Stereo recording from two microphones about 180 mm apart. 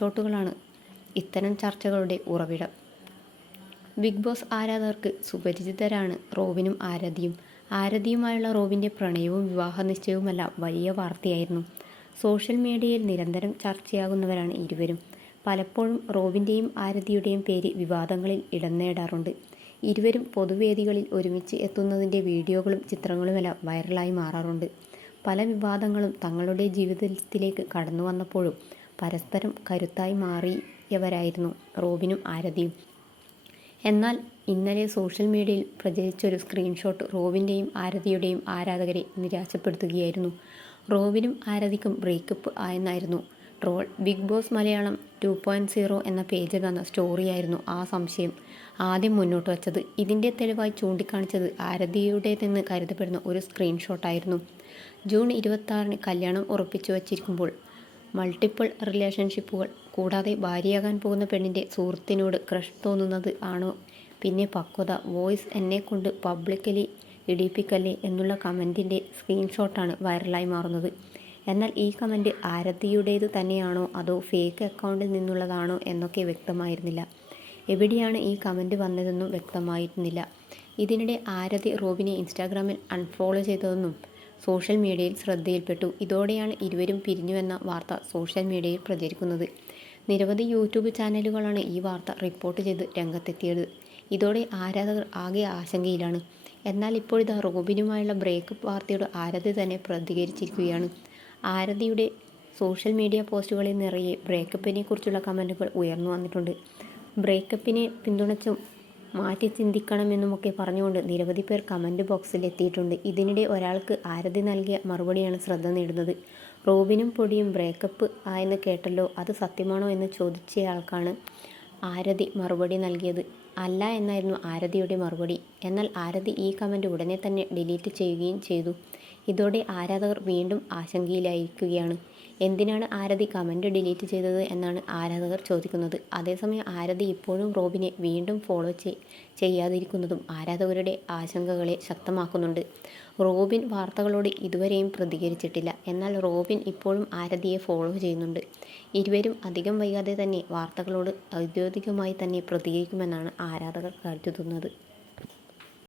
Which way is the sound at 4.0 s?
Centre (ahead or behind).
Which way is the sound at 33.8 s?
5° right (ahead or behind).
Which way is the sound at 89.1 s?
Centre (ahead or behind).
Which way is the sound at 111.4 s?
15° left (ahead or behind).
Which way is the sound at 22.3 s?
15° left (ahead or behind).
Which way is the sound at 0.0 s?
Centre (ahead or behind).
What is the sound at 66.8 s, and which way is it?
A woman's voice, 5° left (ahead or behind).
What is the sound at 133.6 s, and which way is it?
A woman's voice, 5° right (ahead or behind).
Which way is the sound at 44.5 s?
5° right (ahead or behind).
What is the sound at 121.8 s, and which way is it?
A woman's voice, centre (ahead or behind).